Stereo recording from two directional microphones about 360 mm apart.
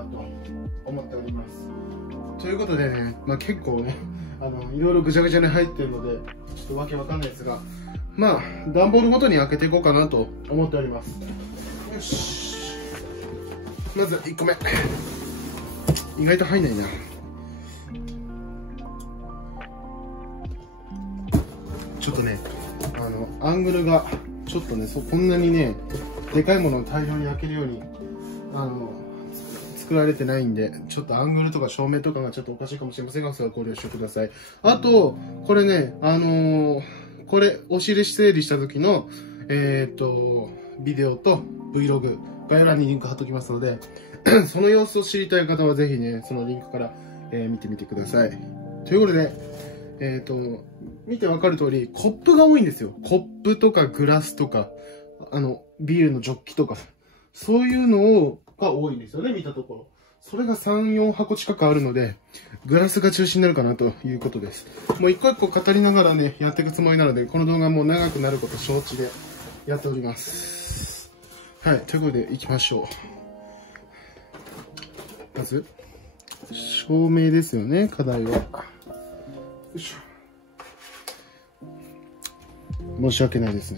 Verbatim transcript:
と思っております。ということでね、まあ、結構ねあのいろいろぐちゃぐちゃに入ってるのでちょっとわけわかんないですが、まあ段ボールごとに開けていこうかなと思っております。よし、まずいっこめ、意外と入んないな。ちょっとねあのアングルがちょっとね、そこんなにねでかいものを大量に開けるようにあの作られてないんで、ちょっとアングルとか照明とかがちょっとおかしいかもしれませんが、それはご了承ください。あとこれね、あのー、これ押し入れ整理した時のえっとビデオと Vlog 概要欄にリンク貼っときますのでその様子を知りたい方はぜひねそのリンクから、えー、見てみてください。ということでえっと見てわかる通りコップが多いんですよ。コップとかグラスとかあのビールのジョッキとかそういうのをが多いんですよね、見たところ。それがさん、よんはこ近くあるのでグラスが中心になるかなということです。もう一個一個語りながらねやっていくつもりなので、この動画も長くなること承知でやっております。はい、ということでいきましょう。まず照明ですよね、課題は。よいしょ。申し訳ないですね。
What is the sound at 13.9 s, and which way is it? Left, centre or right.
Speech, left.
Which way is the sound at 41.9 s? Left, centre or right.
Left.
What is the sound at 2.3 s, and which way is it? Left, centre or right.
Speech, left.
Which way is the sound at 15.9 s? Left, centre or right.
Left.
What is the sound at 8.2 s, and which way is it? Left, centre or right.
Speech, left.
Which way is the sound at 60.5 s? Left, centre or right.
Left.